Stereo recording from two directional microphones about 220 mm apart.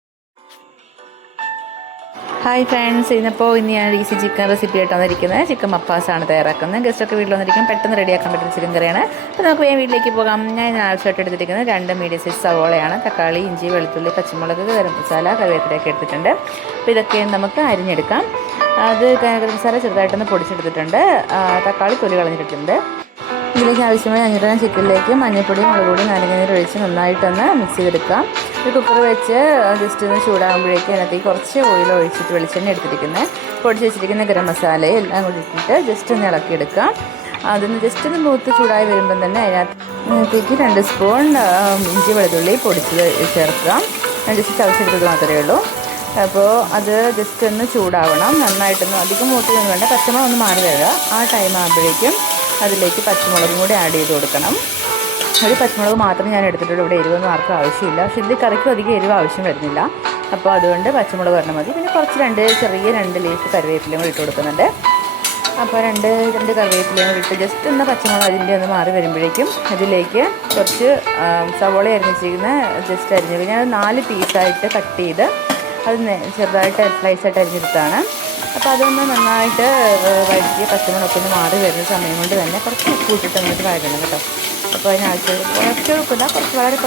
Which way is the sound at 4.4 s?
50° right (ahead or behind).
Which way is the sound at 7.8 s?
10° right (ahead or behind).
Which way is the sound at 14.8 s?
15° right (ahead or behind).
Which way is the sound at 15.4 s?
50° right (ahead or behind).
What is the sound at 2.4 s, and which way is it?
A woman's voice, 15° right (ahead or behind).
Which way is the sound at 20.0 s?
10° right (ahead or behind).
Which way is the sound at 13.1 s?
10° right (ahead or behind).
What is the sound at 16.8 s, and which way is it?
A woman's voice, 5° right (ahead or behind).